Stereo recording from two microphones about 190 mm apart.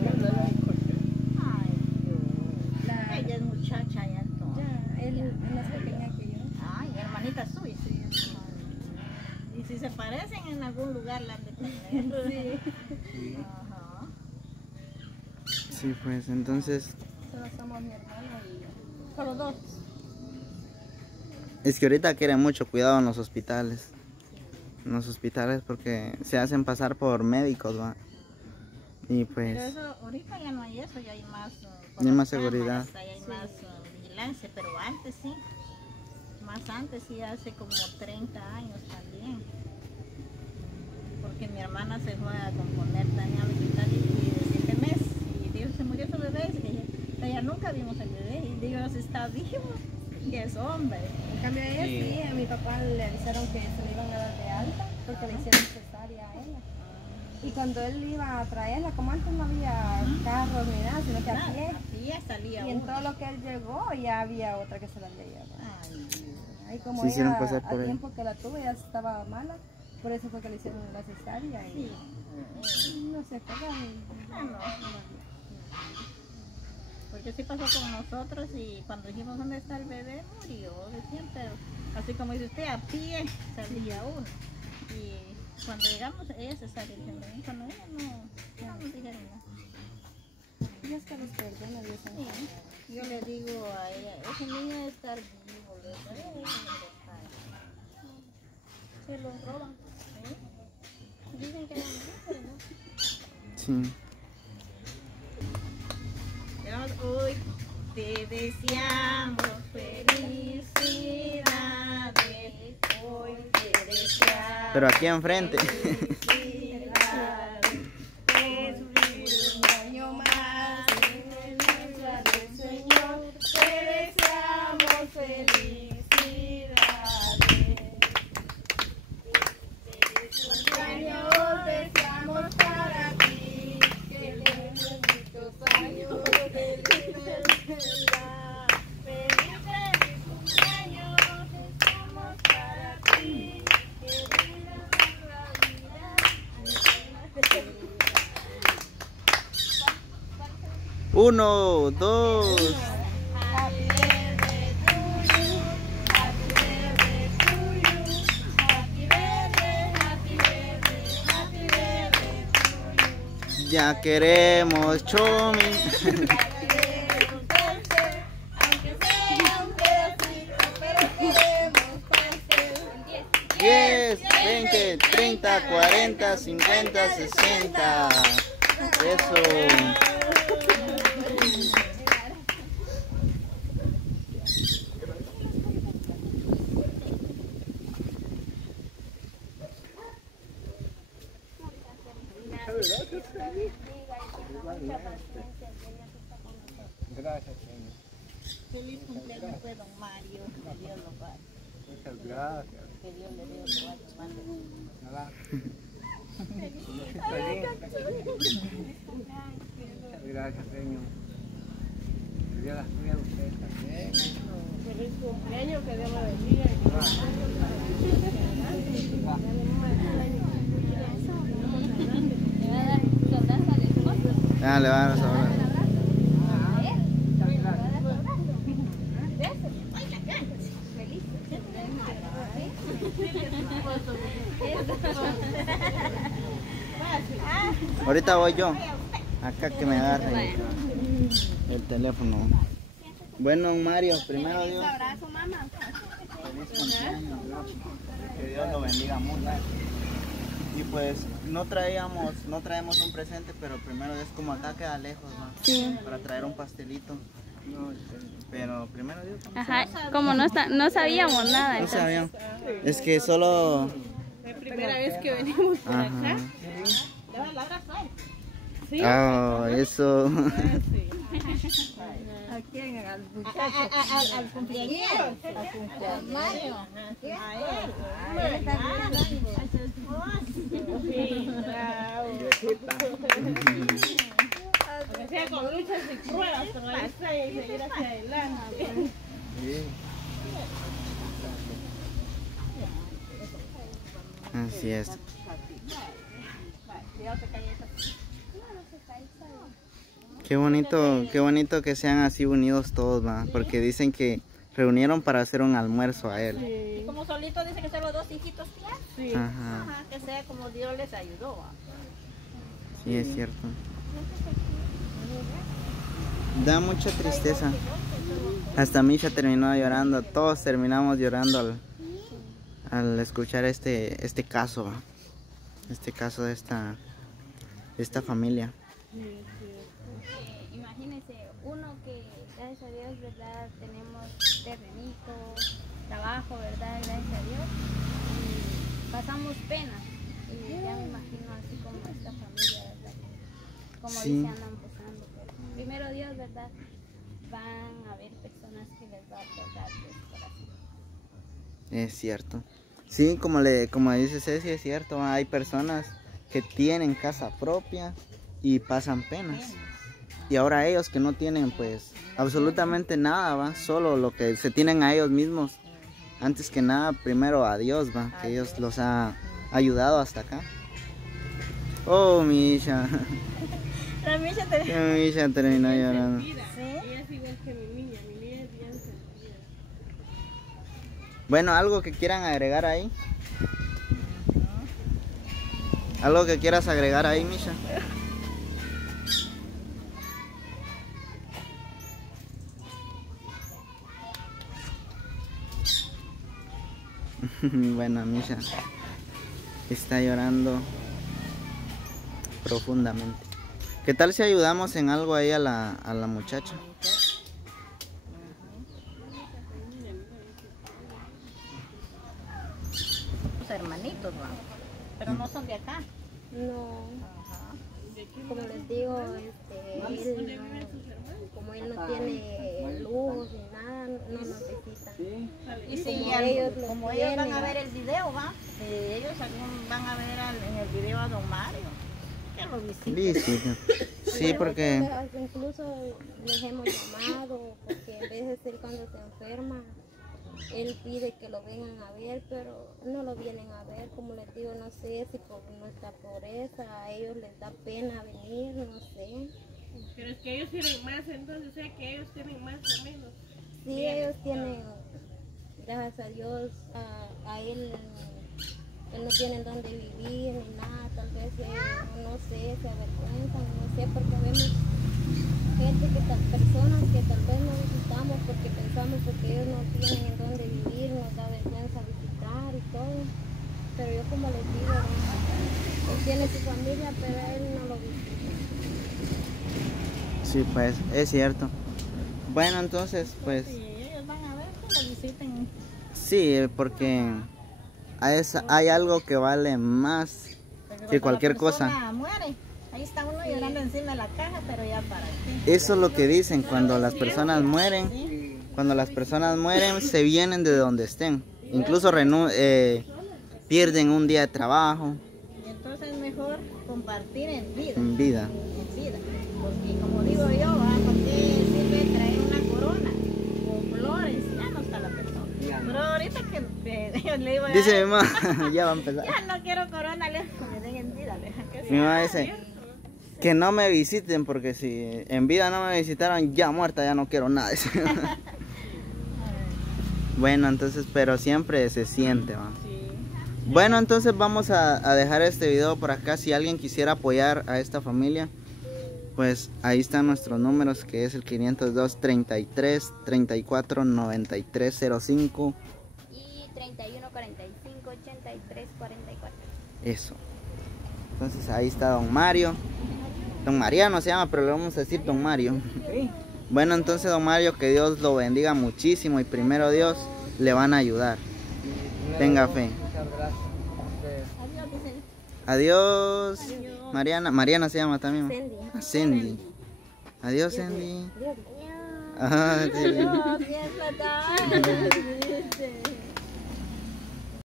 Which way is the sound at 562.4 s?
5° right (ahead or behind).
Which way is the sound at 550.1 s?
10° right (ahead or behind).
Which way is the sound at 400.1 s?
5° right (ahead or behind).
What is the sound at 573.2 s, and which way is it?
Speech, 10° left (ahead or behind).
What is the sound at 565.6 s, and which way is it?
Speech, 10° right (ahead or behind).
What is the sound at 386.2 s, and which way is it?
Speech, 5° left (ahead or behind).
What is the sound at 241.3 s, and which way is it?
Speech, 30° right (ahead or behind).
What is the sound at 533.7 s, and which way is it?
Speech, 5° left (ahead or behind).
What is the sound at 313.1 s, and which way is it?
Speech, 10° left (ahead or behind).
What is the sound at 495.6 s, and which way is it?
Speech, 15° right (ahead or behind).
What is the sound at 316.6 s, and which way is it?
Speech, 30° left (ahead or behind).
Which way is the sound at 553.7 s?
5° right (ahead or behind).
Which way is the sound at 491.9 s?
20° left (ahead or behind).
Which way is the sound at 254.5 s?
5° left (ahead or behind).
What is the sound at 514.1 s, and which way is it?
Vehicle, 5° left (ahead or behind).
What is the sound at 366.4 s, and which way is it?
Speech, centre (ahead or behind).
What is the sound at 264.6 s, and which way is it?
A woman's voice, 50° right (ahead or behind).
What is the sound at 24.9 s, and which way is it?
Speech, 5° left (ahead or behind).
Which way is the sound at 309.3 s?
5° left (ahead or behind).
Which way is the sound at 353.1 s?
15° right (ahead or behind).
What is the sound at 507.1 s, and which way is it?
A woman's voice, 20° left (ahead or behind).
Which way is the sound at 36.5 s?
5° right (ahead or behind).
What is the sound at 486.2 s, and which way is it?
Speech, 10° right (ahead or behind).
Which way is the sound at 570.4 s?
Centre (ahead or behind).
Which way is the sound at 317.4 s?
15° left (ahead or behind).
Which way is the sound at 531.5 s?
5° left (ahead or behind).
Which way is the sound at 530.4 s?
5° left (ahead or behind).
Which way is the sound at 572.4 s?
Centre (ahead or behind).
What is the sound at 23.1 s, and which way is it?
Speech, centre (ahead or behind).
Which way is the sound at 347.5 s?
20° right (ahead or behind).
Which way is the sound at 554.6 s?
10° right (ahead or behind).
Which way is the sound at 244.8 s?
35° left (ahead or behind).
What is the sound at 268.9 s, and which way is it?
Speech, 5° right (ahead or behind).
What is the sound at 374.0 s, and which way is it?
Speech, centre (ahead or behind).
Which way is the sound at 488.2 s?
20° right (ahead or behind).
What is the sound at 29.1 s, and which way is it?
Speech, 10° left (ahead or behind).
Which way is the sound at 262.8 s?
40° right (ahead or behind).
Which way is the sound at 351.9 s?
Centre (ahead or behind).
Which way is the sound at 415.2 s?
5° right (ahead or behind).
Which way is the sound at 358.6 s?
5° left (ahead or behind).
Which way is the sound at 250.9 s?
10° left (ahead or behind).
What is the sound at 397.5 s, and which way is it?
Speech, 5° right (ahead or behind).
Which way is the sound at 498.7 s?
10° left (ahead or behind).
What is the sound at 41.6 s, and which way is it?
Speech, centre (ahead or behind).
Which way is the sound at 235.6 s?
10° left (ahead or behind).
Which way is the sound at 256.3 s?
Centre (ahead or behind).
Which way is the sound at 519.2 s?
5° right (ahead or behind).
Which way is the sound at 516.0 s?
Centre (ahead or behind).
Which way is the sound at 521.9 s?
10° left (ahead or behind).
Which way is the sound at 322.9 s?
10° left (ahead or behind).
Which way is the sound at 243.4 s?
50° right (ahead or behind).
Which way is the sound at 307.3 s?
20° right (ahead or behind).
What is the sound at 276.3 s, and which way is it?
Speech, 25° left (ahead or behind).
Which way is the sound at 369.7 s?
5° left (ahead or behind).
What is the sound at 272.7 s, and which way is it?
Speech, 20° right (ahead or behind).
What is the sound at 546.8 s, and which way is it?
Music, 20° left (ahead or behind).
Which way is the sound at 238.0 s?
5° right (ahead or behind).